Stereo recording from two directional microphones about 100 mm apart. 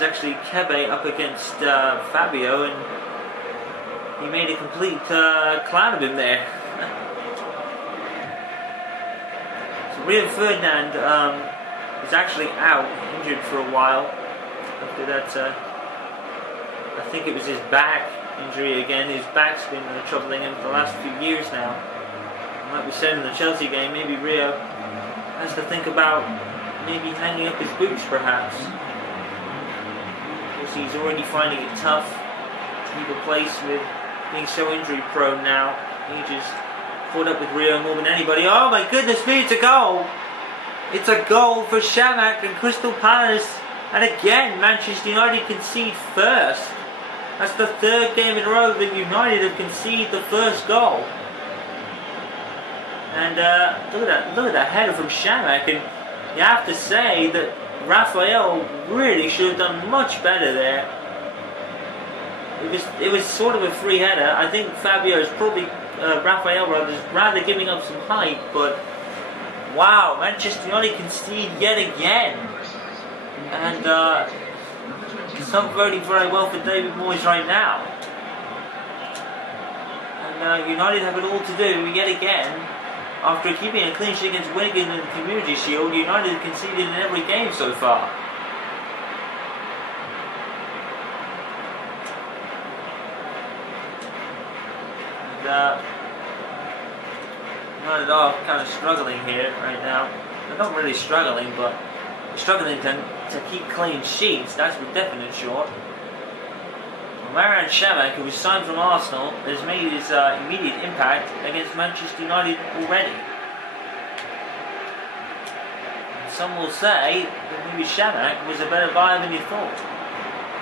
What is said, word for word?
Actually, Kebe up against uh, Fabio, and he made a complete uh, clown of him there. So Rio Ferdinand um, is actually out, injured for a while. After that, uh, I think it was his back injury again. His back's been uh, troubling him for the last few years now. Like we said in the Chelsea game, maybe Rio has to think about maybe hanging up his boots, perhaps. He's already finding it tough to keep a place with being so injury prone now. He just caught up with Rio more than anybody. Oh my goodness me, it's a goal! It's a goal for Chamakh and Crystal Palace. And again, Manchester United concede first. That's the third game in a row that United have conceded the first goal. And uh, look at that, look at that header from Chamakh, and you have to say that Raphael really should have done much better there. It was it was sort of a free header. I think Fabio is probably uh, Raphael rather rather giving up some height, but wow, Manchester United concede yet again, and uh, it's not voting very well for David Moyes right now. And uh, United have it all to do yet again. After keeping a clean sheet against Wigan in the Community Shield, United have conceded in every game so far. And, uh, United are kind of struggling here right now. They're not really struggling, but they're struggling to, to keep clean sheets, that's for definite sure. Marouane Chamakh, who was signed from Arsenal, has made his uh, immediate impact against Manchester United already. And some will say that maybe Chamakh was a better buyer than you thought.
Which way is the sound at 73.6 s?
20° right (ahead or behind).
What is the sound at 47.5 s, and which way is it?
A man's voice, 20° right (ahead or behind).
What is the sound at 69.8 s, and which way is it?
A man's voice, 20° right (ahead or behind).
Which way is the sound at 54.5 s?
20° right (ahead or behind).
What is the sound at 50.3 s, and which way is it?
Speech, 15° right (ahead or behind).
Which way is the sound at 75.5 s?
20° right (ahead or behind).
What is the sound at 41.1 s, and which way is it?
A man's voice, 15° right (ahead or behind).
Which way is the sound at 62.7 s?
15° right (ahead or behind).